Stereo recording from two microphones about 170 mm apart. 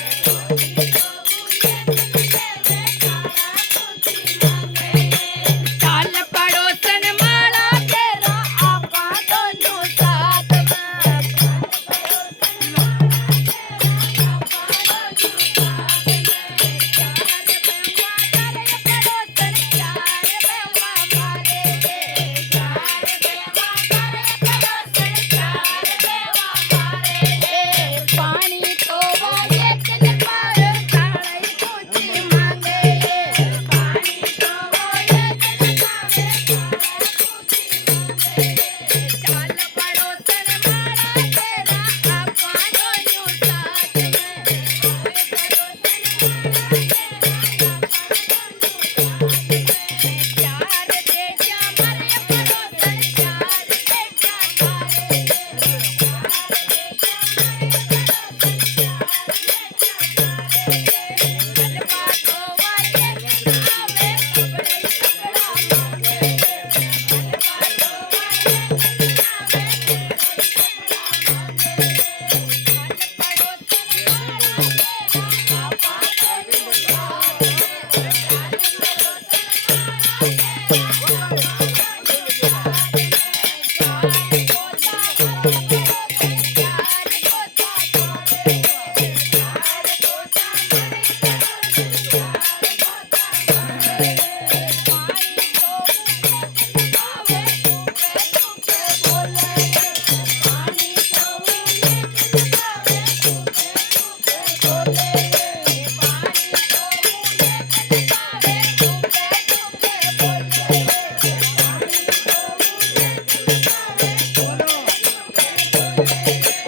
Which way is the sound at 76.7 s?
40° left (ahead or behind).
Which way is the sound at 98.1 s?
50° left (ahead or behind).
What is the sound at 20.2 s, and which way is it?
Music, 45° left (ahead or behind).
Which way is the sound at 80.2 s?
40° left (ahead or behind).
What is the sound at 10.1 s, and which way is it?
Music, 25° left (ahead or behind).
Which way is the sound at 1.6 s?
65° left (ahead or behind).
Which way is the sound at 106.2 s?
55° left (ahead or behind).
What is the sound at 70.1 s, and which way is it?
Music, 50° left (ahead or behind).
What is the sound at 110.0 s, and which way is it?
Music, 40° left (ahead or behind).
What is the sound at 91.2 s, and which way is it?
Music, 45° left (ahead or behind).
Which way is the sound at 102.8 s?
60° left (ahead or behind).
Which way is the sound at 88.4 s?
50° left (ahead or behind).